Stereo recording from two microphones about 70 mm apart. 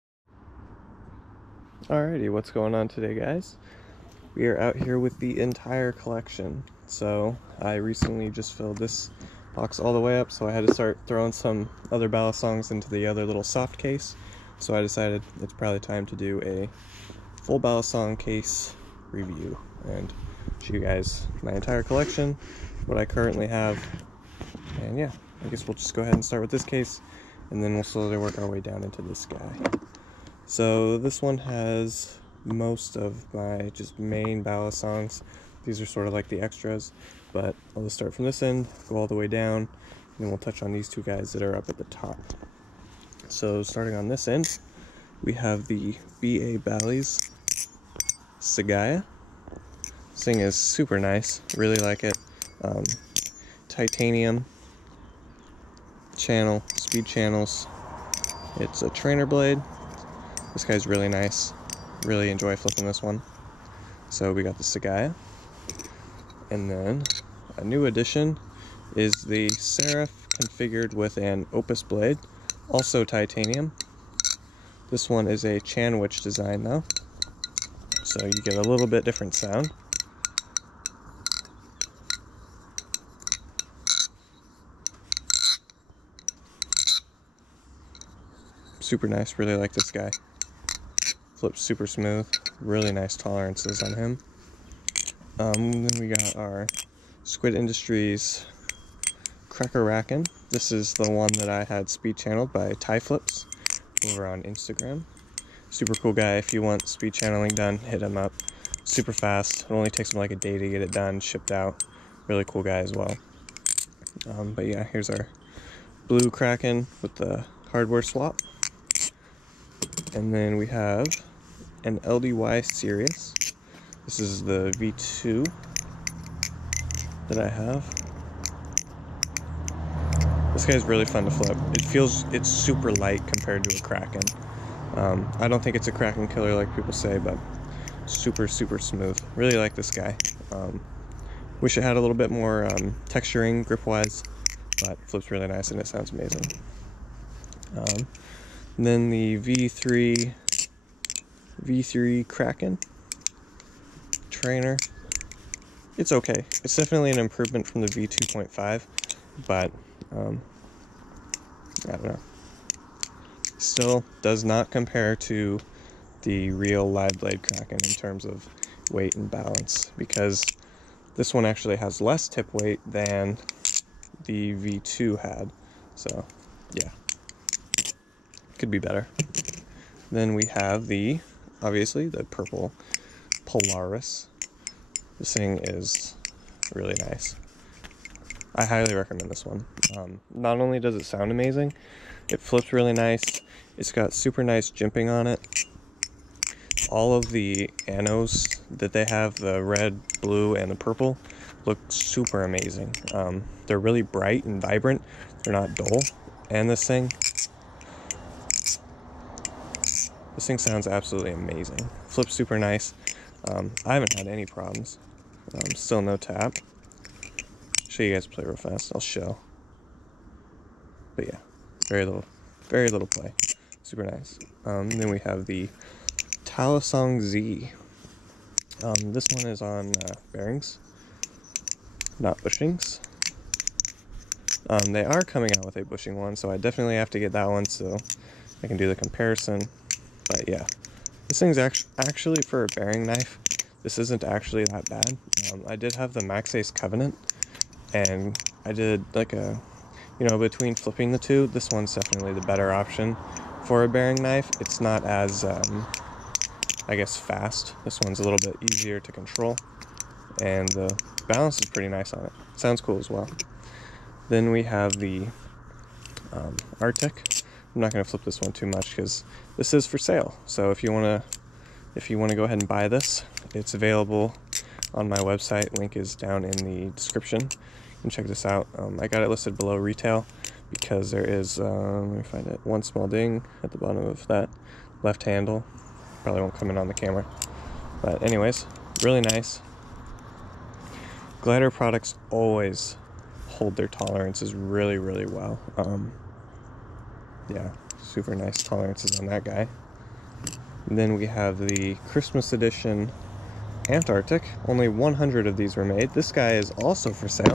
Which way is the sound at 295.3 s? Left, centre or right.
Centre.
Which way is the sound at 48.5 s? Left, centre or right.
Left.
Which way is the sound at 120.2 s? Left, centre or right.
Centre.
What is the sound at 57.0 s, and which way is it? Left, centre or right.
Speech, right.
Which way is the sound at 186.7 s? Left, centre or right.
Centre.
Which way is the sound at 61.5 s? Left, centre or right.
Centre.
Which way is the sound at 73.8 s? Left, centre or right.
Centre.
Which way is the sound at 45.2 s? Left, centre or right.
Left.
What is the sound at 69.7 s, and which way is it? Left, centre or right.
Speech, centre.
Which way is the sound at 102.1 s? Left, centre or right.
Left.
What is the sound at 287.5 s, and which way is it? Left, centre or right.
Keys jangling, centre.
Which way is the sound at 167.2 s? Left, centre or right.
Centre.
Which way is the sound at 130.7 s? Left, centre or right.
Centre.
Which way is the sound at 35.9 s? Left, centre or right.
Left.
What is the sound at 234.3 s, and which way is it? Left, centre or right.
Speech, centre.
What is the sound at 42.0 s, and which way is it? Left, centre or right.
Speech, left.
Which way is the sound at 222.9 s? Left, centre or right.
Centre.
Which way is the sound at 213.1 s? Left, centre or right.
Centre.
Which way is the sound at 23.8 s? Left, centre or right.
Centre.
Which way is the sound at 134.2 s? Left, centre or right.
Centre.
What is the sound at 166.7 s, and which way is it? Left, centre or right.
Speech, left.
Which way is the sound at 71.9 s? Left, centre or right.
Left.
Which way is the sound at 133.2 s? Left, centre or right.
Centre.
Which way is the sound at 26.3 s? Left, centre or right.
Left.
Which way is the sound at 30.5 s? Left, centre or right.
Left.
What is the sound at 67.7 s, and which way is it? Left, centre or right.
Speech, left.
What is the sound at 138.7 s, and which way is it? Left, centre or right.
Speech, centre.